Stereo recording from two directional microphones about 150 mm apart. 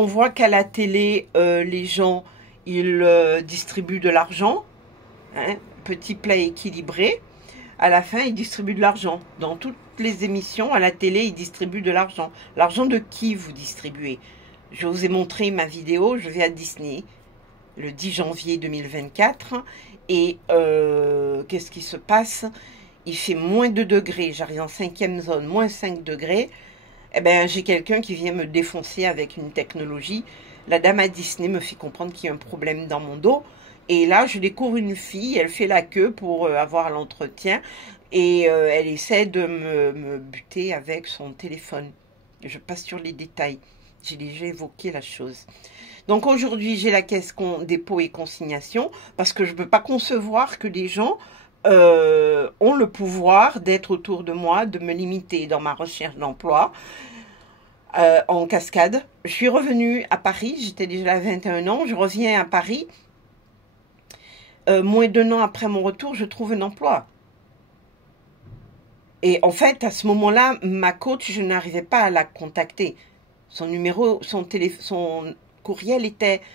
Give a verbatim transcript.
On voit qu'à la télé, euh, les gens, ils euh, distribuent de l'argent, hein, petit plat équilibré. À la fin, ils distribuent de l'argent. Dans toutes les émissions, à la télé, ils distribuent de l'argent. L'argent de qui vous distribuez? Je vous ai montré ma vidéo, je vais à Disney le dix janvier deux mille vingt-quatre. Et euh, qu'est-ce qui se passe? Il fait moins deux degrés, j'arrive en cinquième zone, moins cinq degrés. Eh ben, j'ai quelqu'un qui vient me défoncer avec une technologie. La dame à Disney me fait comprendre qu'il y a un problème dans mon dos. Et là, je découvre une fille, elle fait la queue pour euh, avoir l'entretien. Et euh, elle essaie de me, me buter avec son téléphone. Je passe sur les détails. J'ai déjà évoqué la chose. Donc aujourd'hui, j'ai la caisse dépôt et consignation. Parce que je ne peux pas concevoir que des gens... Euh, ont le pouvoir d'être autour de moi, de me limiter dans ma recherche d'emploi euh, en cascade. Je suis revenue à Paris, j'étais déjà à vingt et un ans, je reviens à Paris. Euh, moins d'un an après mon retour, je trouve un emploi. Et en fait, à ce moment-là, ma coach, je n'arrivais pas à la contacter. Son numéro, son, télé, son courriel était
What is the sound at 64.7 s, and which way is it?
A woman's voice, 40° right (ahead or behind).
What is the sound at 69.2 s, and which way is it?
A woman's voice, 40° right (ahead or behind).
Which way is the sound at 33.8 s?
45° right (ahead or behind).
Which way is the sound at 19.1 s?
45° right (ahead or behind).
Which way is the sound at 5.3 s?
50° right (ahead or behind).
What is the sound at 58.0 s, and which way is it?
A woman's voice, 40° right (ahead or behind).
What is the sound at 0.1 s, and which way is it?
Speech, 50° right (ahead or behind).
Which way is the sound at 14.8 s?
40° right (ahead or behind).